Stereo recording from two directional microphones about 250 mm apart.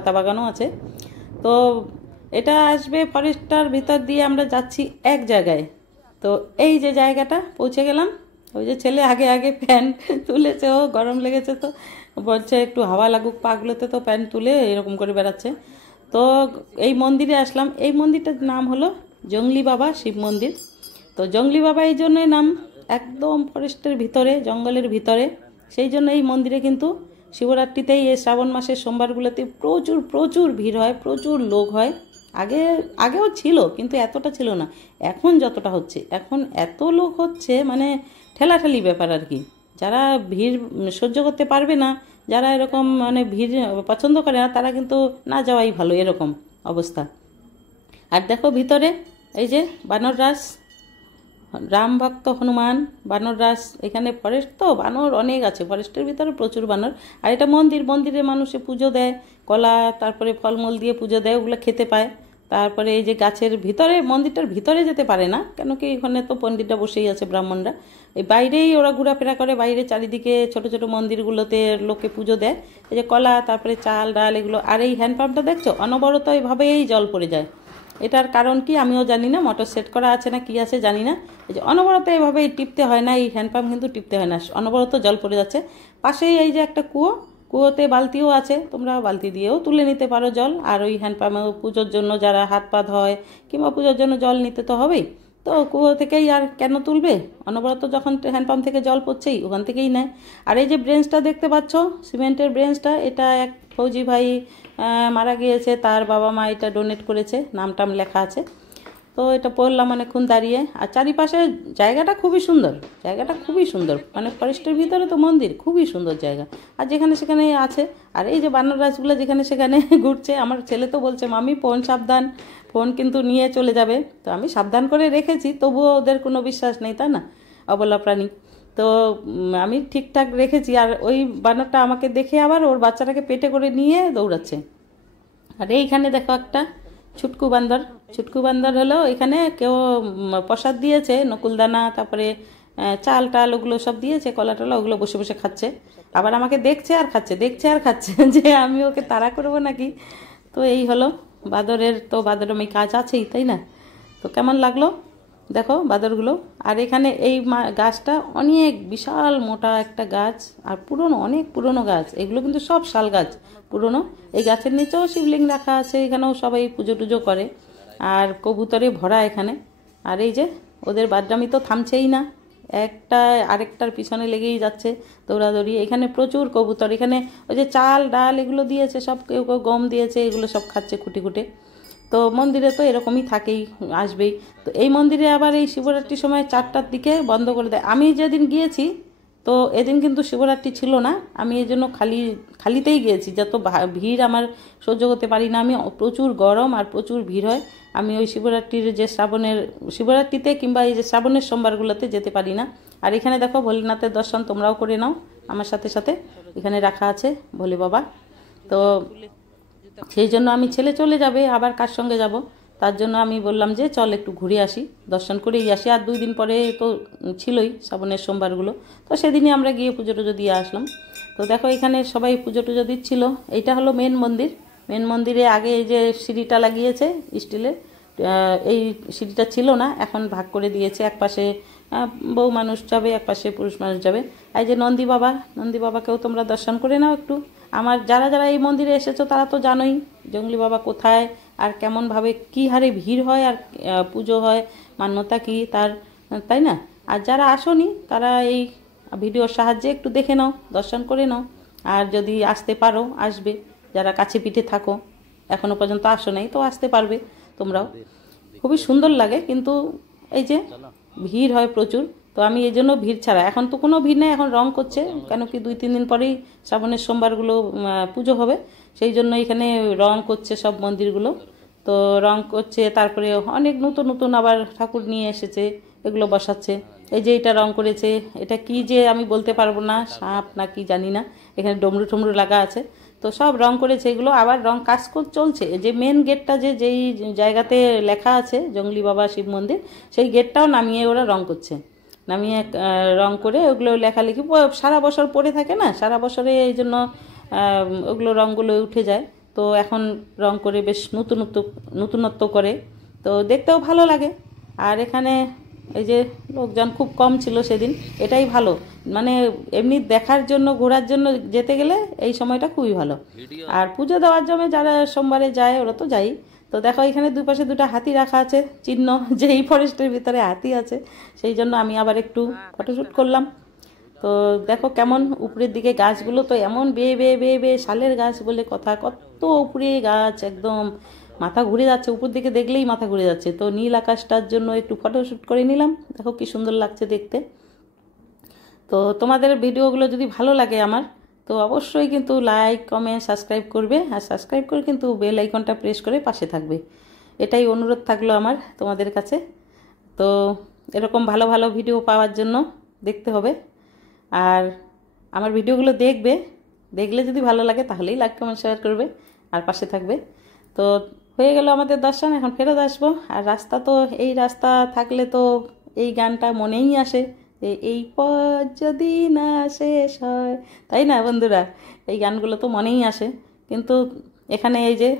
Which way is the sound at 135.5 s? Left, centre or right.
Left.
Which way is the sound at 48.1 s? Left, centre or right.
Left.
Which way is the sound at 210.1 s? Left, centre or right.
Left.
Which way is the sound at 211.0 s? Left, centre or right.
Left.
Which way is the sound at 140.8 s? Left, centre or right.
Left.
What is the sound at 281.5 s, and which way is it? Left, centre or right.
A woman's voice, left.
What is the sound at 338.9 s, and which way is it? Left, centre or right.
Speech, left.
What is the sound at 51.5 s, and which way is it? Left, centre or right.
Speech, left.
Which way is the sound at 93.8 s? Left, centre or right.
Left.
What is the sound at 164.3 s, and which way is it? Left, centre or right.
A woman's voice, left.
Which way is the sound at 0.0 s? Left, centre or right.
Left.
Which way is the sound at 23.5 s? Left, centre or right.
Left.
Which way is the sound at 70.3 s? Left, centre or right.
Left.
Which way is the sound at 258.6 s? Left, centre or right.
Left.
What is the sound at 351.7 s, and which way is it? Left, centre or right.
Speech, left.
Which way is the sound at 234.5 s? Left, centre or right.
Left.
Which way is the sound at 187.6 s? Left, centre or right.
Left.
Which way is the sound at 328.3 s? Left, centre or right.
Left.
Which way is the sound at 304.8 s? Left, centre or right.
Left.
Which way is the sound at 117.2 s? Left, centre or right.
Left.